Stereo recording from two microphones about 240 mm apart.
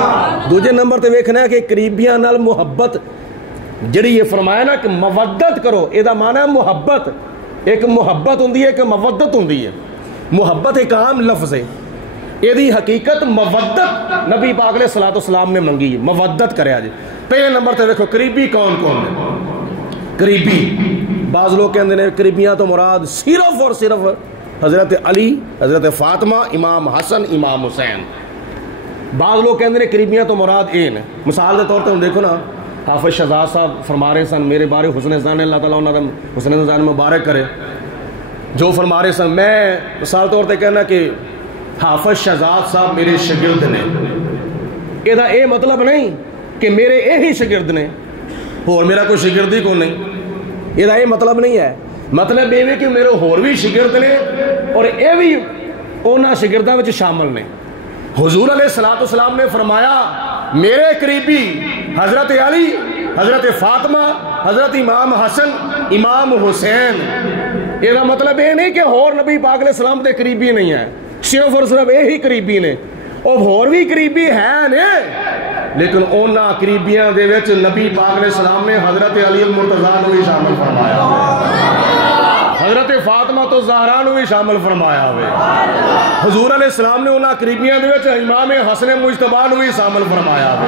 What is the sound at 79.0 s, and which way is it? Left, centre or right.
A man's voice, right.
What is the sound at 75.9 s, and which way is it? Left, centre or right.
A man's voice, right.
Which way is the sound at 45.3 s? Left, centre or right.
Right.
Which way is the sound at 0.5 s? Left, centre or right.
Right.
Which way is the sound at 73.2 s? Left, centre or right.
Right.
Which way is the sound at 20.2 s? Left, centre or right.
Right.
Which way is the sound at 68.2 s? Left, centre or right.
Right.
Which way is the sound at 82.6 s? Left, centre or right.
Right.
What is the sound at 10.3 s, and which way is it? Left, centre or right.
A man's voice, right.